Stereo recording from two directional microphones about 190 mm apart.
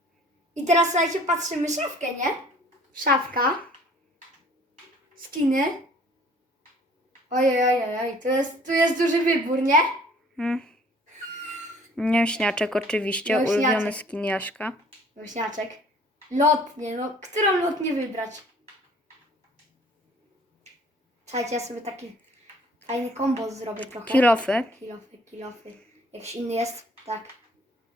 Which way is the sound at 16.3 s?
40° right (ahead or behind).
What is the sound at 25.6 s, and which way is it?
A woman's voice, 35° right (ahead or behind).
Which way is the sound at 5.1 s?
45° right (ahead or behind).